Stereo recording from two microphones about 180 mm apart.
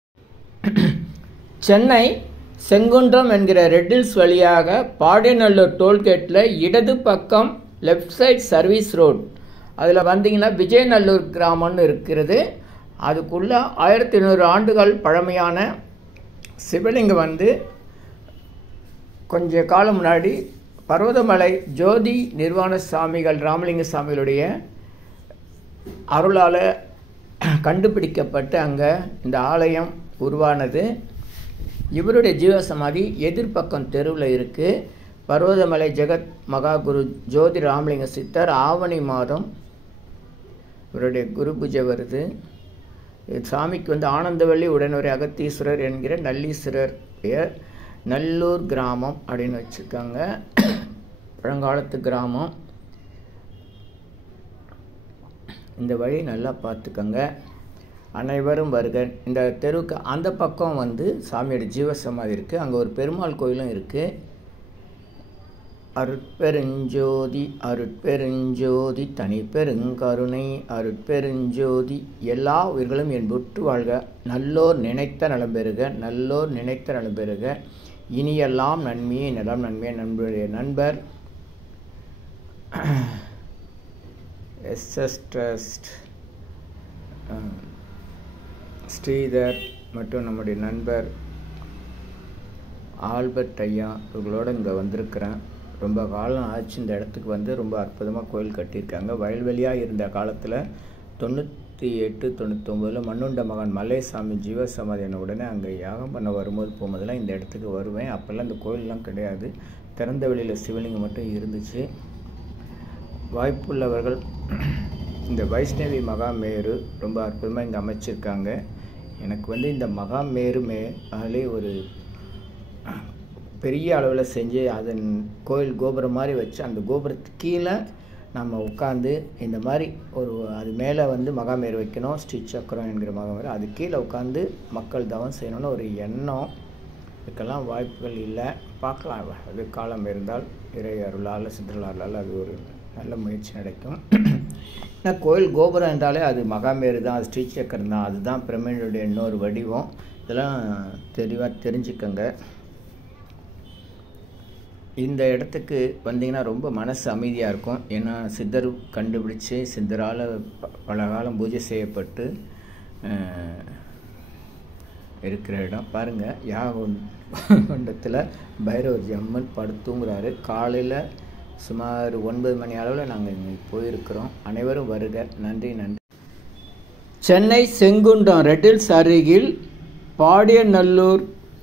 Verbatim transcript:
சென்னை செங்குன்றம் என்கிற red hills வழியாக பாடியநல்லூர் டோல்கேட்டில் இடது பக்கம் லெஃப்ட் சைட் சர்வீஸ் ரோட் அதில் வந்தீங்கன்னா விஜயநல்லூர் கிராமம்னு இருக்கிறது. அதுக்குள்ளே ஆயிரத்தி ஐநூறு ஆண்டுகள் பழமையான சிவலிங்கம் வந்து கொஞ்ச காலம் முன்னாடி பர்வதமலை ஜோதி நிர்வாண சாமிகள் ராமலிங்க சாமிகளுடைய அருளால் கண்டுபிடிக்கப்பட்டு அங்கே இந்த ஆலயம் உருவானது. இவருடைய ஜீவசமாதி எதிர்பக்கம் தெருவில் இருக்குது. பர்வதமலை ஜெகத் மகாகுரு ஜோதி ராமலிங்க சித்தர் ஆவணி மாதம் இவருடைய குரு பூஜை வருது. சாமிக்கு வந்து ஆனந்தவள்ளி உடனுரை அகத்தீஸ்வரர் என்கிற நல்லீஸ்வரர் பெயர். நல்லூர் கிராமம் அப்படின்னு வச்சுருக்காங்க, பழங்காலத்து கிராமம். இந்த வழி நல்லா பார்த்துக்கோங்க. அனைவரும் வருக. இந்த தெருவுக்கு அந்த பக்கம் வந்து சாமியோட ஜீவசமாதி இருக்குது. அங்கே ஒரு பெருமாள் கோயிலும் இருக்குது. அருட்பெருஞ்சோதி அருட்பெருஞ்சோதி தனி பெருங்கருணை அருட்பெருஞ்சோதி. எல்லா உயிர்களும் என் புற்று வாழ்க. நல்லோர் நினைத்த நலம் பெறுக. நல்லோர் நினைத்த நலம் பெறுக. இனியெல்லாம் நன்மையே நலம் நன்மையே. நண்பருடைய நண்பர் எஸ்எஸ் ட்ரஸ்ட் ஸ்ரீதர் மற்றும் நம்முடைய நண்பர் ஆல்பர்ட் ஐயா இவங்களோடு இங்கே வந்திருக்கிறேன். ரொம்ப காலம் ஆச்சு இந்த இடத்துக்கு வந்து. ரொம்ப அற்புதமாக கோயில் கட்டியிருக்காங்க. வயல்வெளியாக இருந்த காலத்தில் தொண்ணூற்றி எட்டு தொண்ணூத்தொம்பதில் மண்ணுண்ட மகன் மல்லேசாமி ஜீவசமாதியான உடனே அங்கே யாகம் பண்ண வரும்போது போகும்போதெல்லாம் இந்த இடத்துக்கு வருவேன். அப்போல்லாம் இந்த கோயிலெலாம் கிடையாது, திறந்த வெளியில் சிவலிங்கம் மட்டும் இருந்துச்சு. வாய்ப்புள்ளவர்கள் இந்த வைஷ்ணவி மகாமேரு ரொம்ப அற்புதமாக இங்கே அமைச்சிருக்காங்க. எனக்கு வந்து இந்த மகாமேரு மேலே ஒரு பெரிய அளவில் செஞ்சு அதன் கோயில் கோபுரம் மாதிரி வச்சு அந்த கோபுரத்துக்கு கீழே நம்ம உட்காந்து இந்த மாதிரி ஒரு அது மேலே வந்து மகாமேரு வைக்கணும், ஸ்ரீ சக்கரம் என்கிற மகாமேரு, அது கீழே உட்காந்து மக்கள் தவம் செய்யணும்னு ஒரு எண்ணம். இதுக்கெல்லாம் வாய்ப்புகள் இல்லை, பார்க்கலாம். அது காலம் இருந்தால் இறை அருளால் சித்தர்களால் அது ஒரு நல்ல முயற்சி நடக்கும். ஏன்னா கோயில் கோபுரம் என்றாலே அது மகாமேரு தான், அது ஸ்ரீ சக்கரம் தான், அதுதான் பிரமிடுடைய இன்னொரு வடிவம். இதெல்லாம் தெளிவாக தெரிஞ்சுக்கங்க. இந்த இடத்துக்கு வந்தீங்கன்னா ரொம்ப மனசு அமைதியாக இருக்கும். ஏன்னா சித்தர் கண்டுபிடிச்சி சித்தரால் ப பல காலம் பூஜை செய்யப்பட்டு இருக்கிற இடம். பாருங்கள், யாகண்டத்தில் பைரவர்ஜி அம்மன் படுத்துங்கிறாரு. காலையில் சுமார் ஒன்பது மணி அளவில் நாங்கள் இங்கே போயிருக்கிறோம். அனைவரும் வருக. நன்றி நன்றி. சென்னை செங்குன்றம் ரெட் ஹில்ஸ் அருகில் பாடியநல்லூர்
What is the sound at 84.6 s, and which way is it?
Speech, 10° right (ahead or behind).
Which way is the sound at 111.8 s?
5° right (ahead or behind).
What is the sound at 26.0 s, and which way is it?
Speech, 5° right (ahead or behind).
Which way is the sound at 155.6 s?
45° right (ahead or behind).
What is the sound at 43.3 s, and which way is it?
Speech, 5° right (ahead or behind).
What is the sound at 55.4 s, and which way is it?
Speech, 10° right (ahead or behind).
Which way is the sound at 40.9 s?
Centre (ahead or behind).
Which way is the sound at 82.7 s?
10° right (ahead or behind).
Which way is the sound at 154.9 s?
5° right (ahead or behind).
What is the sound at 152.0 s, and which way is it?
Speech, 20° right (ahead or behind).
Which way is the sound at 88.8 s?
10° right (ahead or behind).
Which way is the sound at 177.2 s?
10° right (ahead or behind).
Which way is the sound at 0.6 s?
5° right (ahead or behind).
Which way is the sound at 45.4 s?
5° right (ahead or behind).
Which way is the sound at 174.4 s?
10° right (ahead or behind).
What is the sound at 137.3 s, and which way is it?
Speech, centre (ahead or behind).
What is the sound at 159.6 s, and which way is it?
Speech, 5° right (ahead or behind).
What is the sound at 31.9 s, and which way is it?
Speech, 5° right (ahead or behind).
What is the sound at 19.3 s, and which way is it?
Speech, 5° right (ahead or behind).